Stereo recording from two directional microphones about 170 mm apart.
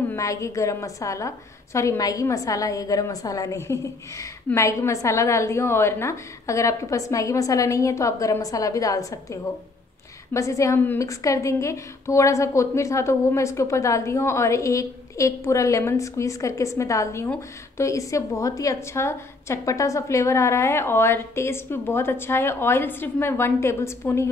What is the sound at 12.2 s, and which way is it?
A woman's voice, 15° left (ahead or behind).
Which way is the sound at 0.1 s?
20° left (ahead or behind).